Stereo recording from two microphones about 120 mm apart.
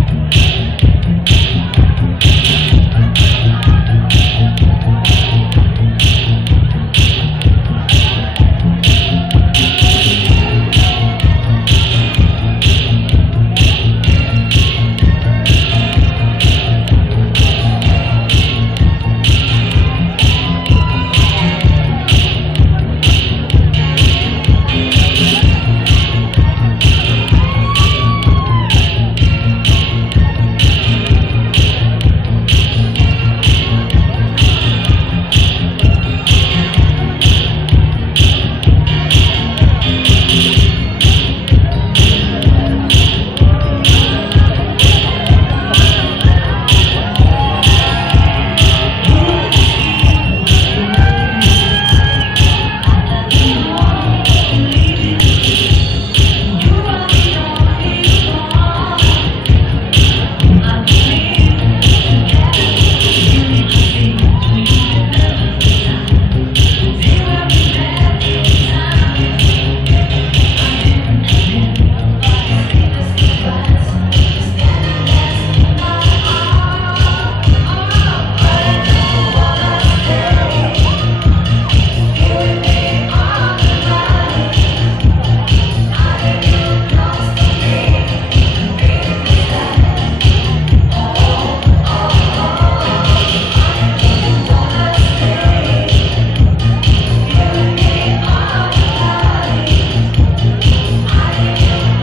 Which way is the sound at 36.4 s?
40° right (ahead or behind).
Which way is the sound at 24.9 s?
40° right (ahead or behind).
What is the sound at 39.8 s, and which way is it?
Music, 40° right (ahead or behind).